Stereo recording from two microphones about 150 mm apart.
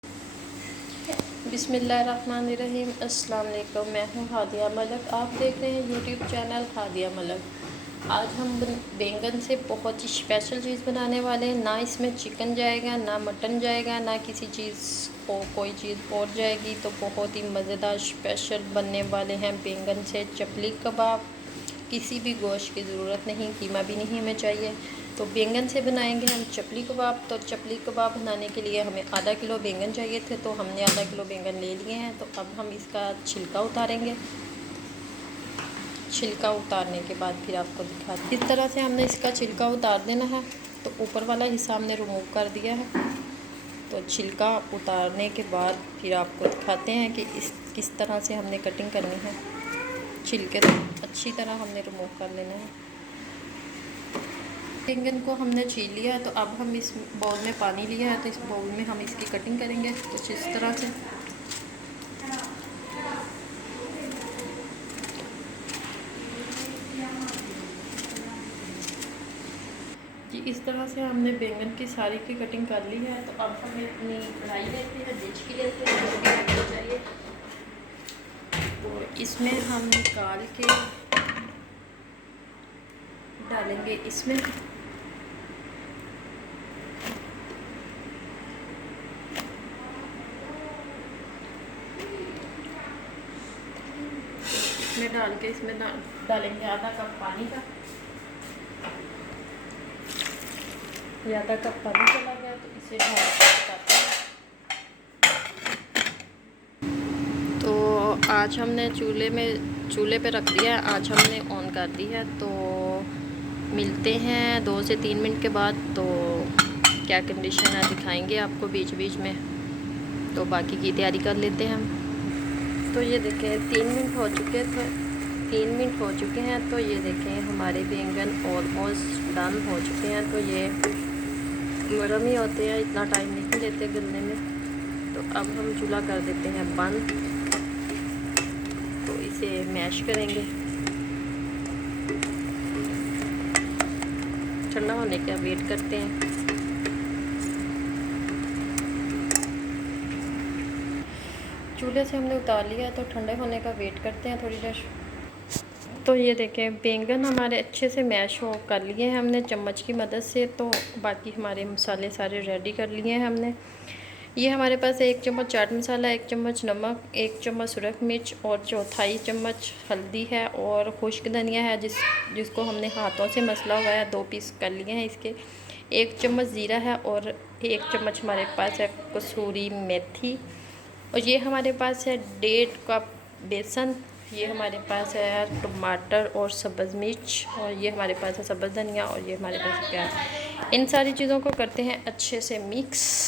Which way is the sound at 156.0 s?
15° left (ahead or behind).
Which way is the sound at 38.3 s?
60° right (ahead or behind).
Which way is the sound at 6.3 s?
5° left (ahead or behind).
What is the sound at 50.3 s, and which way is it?
Speech, 50° right (ahead or behind).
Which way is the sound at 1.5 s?
Centre (ahead or behind).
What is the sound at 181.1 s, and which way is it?
A woman's voice, centre (ahead or behind).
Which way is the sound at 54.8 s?
70° right (ahead or behind).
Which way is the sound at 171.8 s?
5° left (ahead or behind).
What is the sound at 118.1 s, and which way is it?
Speech, centre (ahead or behind).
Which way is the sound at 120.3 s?
Centre (ahead or behind).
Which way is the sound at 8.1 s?
10° right (ahead or behind).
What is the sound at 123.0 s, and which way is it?
Speech, 5° left (ahead or behind).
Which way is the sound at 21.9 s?
Centre (ahead or behind).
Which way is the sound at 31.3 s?
Centre (ahead or behind).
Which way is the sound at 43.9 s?
50° right (ahead or behind).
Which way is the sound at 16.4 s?
Centre (ahead or behind).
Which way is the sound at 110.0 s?
Centre (ahead or behind).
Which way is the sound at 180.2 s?
15° right (ahead or behind).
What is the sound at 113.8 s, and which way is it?
Speech, centre (ahead or behind).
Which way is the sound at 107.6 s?
Centre (ahead or behind).